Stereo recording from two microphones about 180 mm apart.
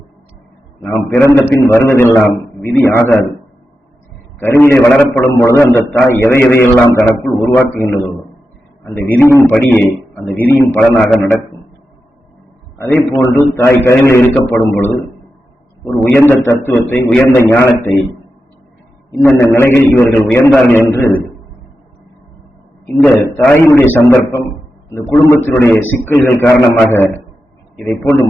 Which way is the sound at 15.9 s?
10° left (ahead or behind).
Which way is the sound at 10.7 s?
5° left (ahead or behind).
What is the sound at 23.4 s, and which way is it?
A man's voice, 15° left (ahead or behind).